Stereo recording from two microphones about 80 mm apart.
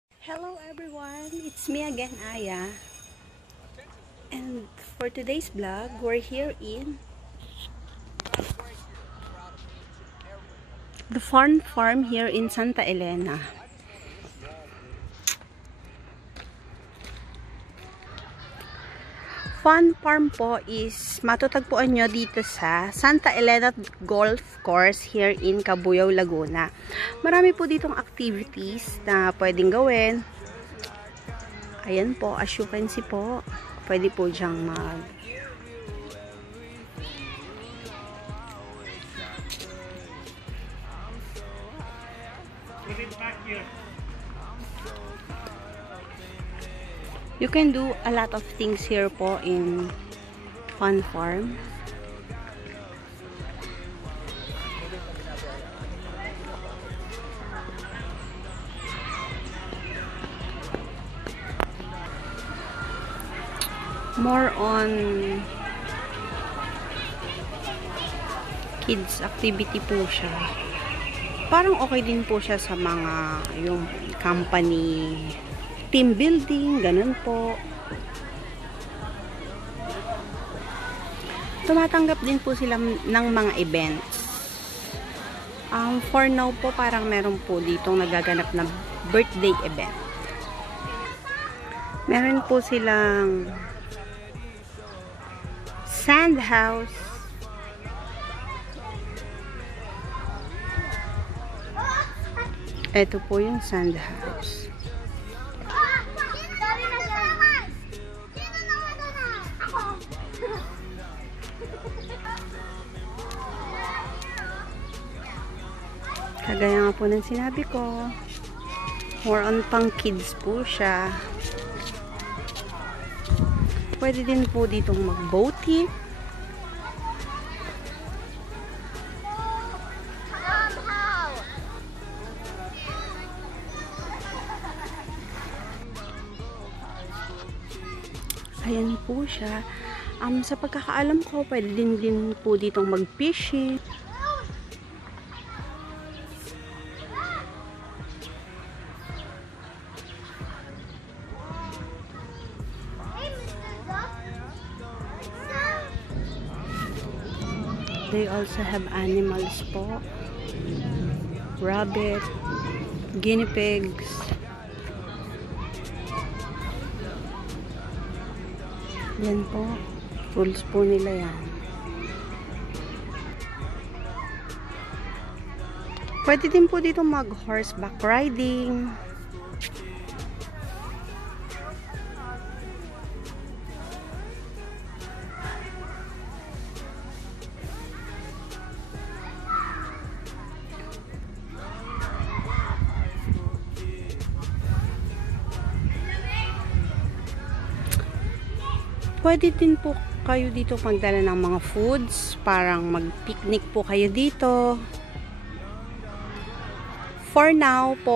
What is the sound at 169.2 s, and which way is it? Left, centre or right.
Speech, centre.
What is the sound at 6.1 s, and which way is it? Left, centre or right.
Speech, centre.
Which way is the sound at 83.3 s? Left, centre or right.
Right.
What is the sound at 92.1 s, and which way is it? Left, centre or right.
Speech, centre.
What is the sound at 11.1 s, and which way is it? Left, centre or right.
A woman's voice, right.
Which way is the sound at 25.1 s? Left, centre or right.
Left.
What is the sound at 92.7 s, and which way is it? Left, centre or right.
Speech, centre.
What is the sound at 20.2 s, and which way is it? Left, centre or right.
Speech, centre.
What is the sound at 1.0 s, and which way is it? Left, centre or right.
Speech, centre.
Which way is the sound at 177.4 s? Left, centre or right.
Centre.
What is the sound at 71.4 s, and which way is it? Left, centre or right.
Speech, right.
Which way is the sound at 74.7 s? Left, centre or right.
Centre.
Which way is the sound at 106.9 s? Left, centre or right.
Left.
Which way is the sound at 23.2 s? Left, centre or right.
Centre.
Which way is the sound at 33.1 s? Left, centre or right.
Right.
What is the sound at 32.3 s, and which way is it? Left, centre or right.
Speech, centre.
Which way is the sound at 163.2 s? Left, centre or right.
Centre.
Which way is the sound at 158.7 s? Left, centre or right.
Right.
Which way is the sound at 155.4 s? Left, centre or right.
Centre.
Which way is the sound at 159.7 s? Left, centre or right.
Centre.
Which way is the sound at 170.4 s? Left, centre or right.
Centre.